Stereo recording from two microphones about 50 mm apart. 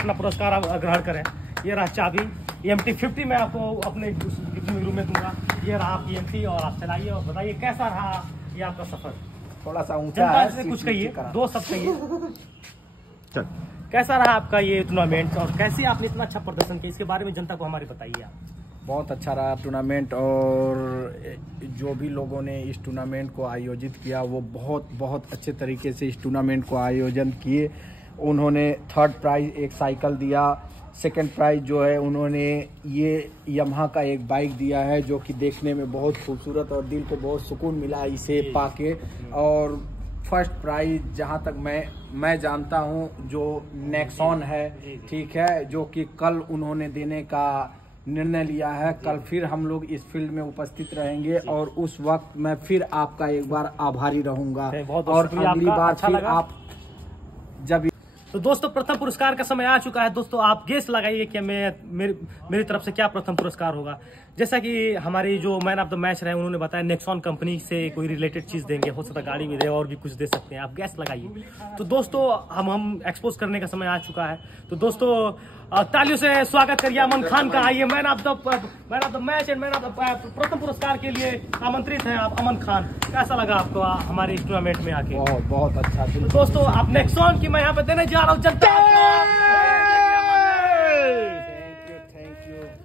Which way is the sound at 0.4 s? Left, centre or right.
Right.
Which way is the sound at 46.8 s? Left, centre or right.
Right.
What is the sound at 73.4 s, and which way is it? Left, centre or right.
Speech, centre.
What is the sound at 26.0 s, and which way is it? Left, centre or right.
A man's voice, centre.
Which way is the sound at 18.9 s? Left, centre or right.
Right.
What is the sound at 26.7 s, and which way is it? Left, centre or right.
Speech, right.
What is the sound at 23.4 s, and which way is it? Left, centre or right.
Speech, right.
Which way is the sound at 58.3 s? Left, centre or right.
Right.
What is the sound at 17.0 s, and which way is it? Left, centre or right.
Speech, right.